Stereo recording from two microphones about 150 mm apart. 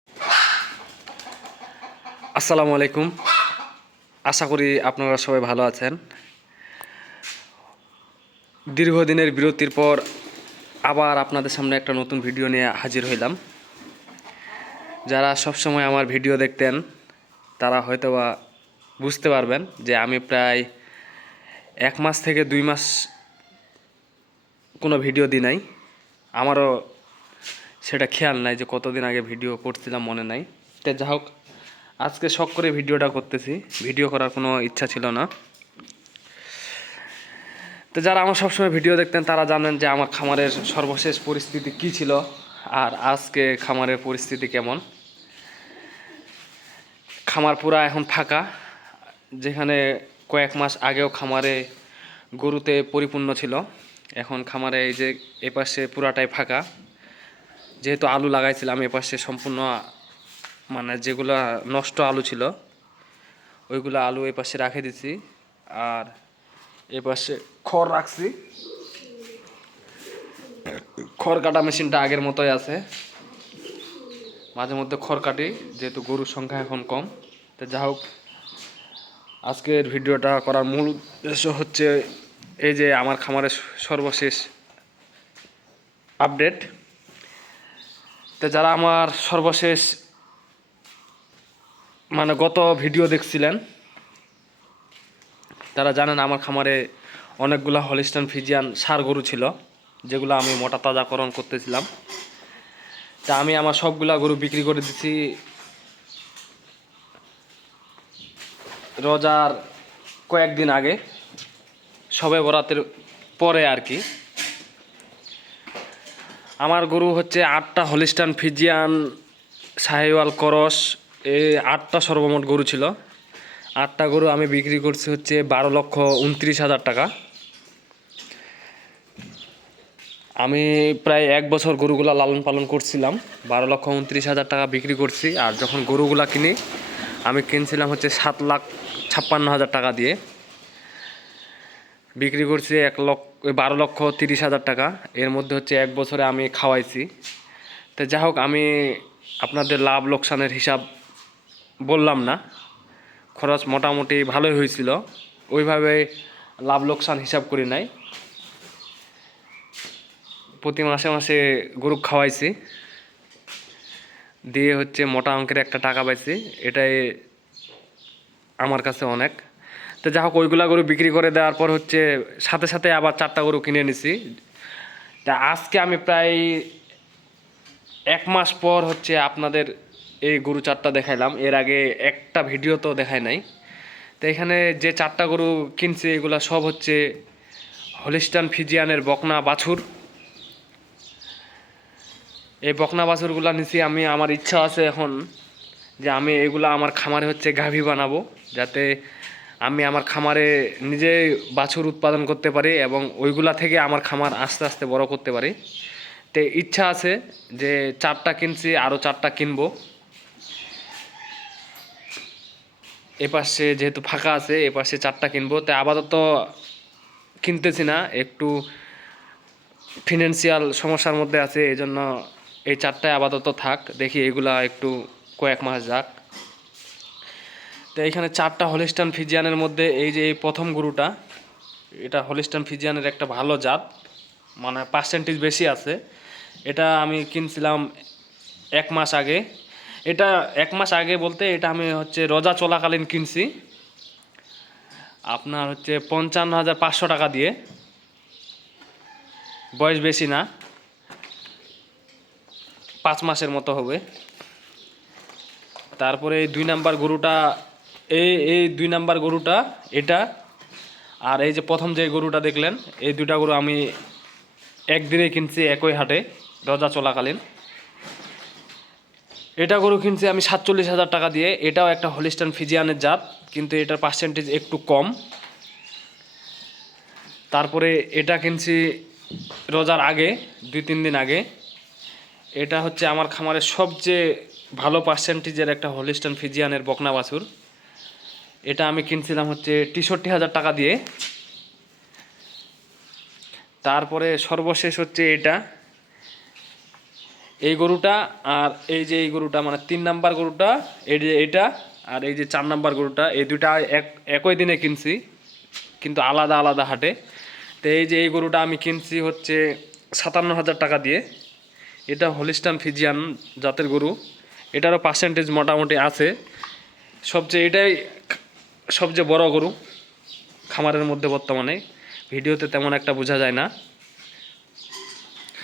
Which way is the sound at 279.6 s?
Centre (ahead or behind).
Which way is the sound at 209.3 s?
Centre (ahead or behind).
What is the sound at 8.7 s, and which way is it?
Speech, centre (ahead or behind).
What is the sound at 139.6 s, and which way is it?
A man's voice, 15° left (ahead or behind).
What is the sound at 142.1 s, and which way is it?
A man's voice, 10° left (ahead or behind).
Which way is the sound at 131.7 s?
20° right (ahead or behind).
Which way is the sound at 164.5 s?
10° left (ahead or behind).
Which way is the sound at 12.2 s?
15° left (ahead or behind).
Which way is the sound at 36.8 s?
15° left (ahead or behind).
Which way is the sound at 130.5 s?
10° right (ahead or behind).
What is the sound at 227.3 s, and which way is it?
Speech, centre (ahead or behind).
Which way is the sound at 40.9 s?
20° left (ahead or behind).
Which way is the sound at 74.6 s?
Centre (ahead or behind).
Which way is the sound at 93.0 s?
20° left (ahead or behind).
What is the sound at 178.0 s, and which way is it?
Speech, 10° left (ahead or behind).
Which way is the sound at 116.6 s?
15° left (ahead or behind).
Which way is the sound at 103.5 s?
25° left (ahead or behind).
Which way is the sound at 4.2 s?
Centre (ahead or behind).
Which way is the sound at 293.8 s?
10° left (ahead or behind).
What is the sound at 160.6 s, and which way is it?
A man's voice, 10° left (ahead or behind).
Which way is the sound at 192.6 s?
5° left (ahead or behind).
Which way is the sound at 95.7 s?
25° left (ahead or behind).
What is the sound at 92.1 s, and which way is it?
Speech, 10° left (ahead or behind).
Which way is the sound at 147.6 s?
Centre (ahead or behind).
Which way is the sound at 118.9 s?
25° left (ahead or behind).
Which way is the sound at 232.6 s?
Centre (ahead or behind).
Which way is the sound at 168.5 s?
10° left (ahead or behind).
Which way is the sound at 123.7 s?
15° right (ahead or behind).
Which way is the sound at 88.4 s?
15° left (ahead or behind).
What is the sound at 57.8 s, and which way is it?
Speech, centre (ahead or behind).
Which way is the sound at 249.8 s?
5° left (ahead or behind).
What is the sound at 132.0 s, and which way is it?
A man's voice, 85° right.